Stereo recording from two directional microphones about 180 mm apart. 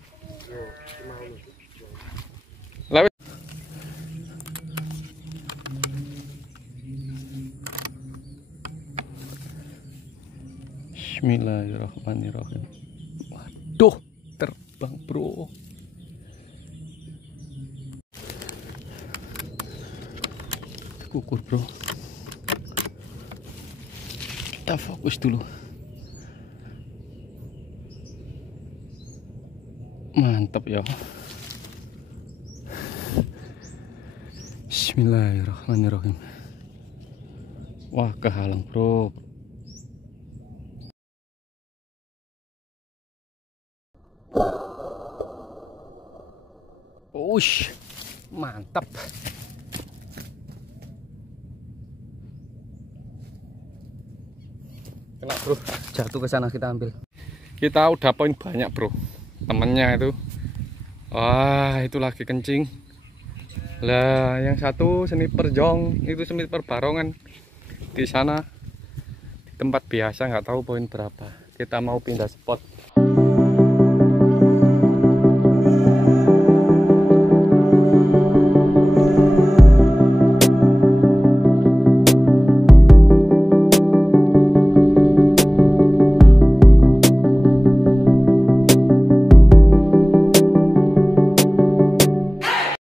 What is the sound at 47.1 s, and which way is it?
Speech, 45° left (ahead or behind).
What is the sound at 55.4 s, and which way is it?
Speech, 10° right (ahead or behind).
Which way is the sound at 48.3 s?
10° left (ahead or behind).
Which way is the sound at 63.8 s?
Centre (ahead or behind).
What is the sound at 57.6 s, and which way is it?
Speech, 5° right (ahead or behind).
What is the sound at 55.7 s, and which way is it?
Speech, centre (ahead or behind).